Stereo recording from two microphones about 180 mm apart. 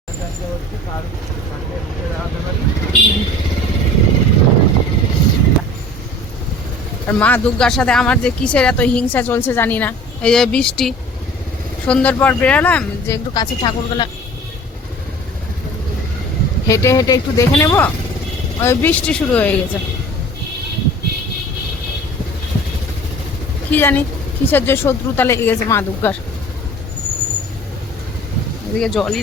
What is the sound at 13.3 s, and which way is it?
Speech, 25° left (ahead or behind).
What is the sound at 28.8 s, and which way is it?
Speech, 5° left (ahead or behind).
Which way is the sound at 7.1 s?
10° left (ahead or behind).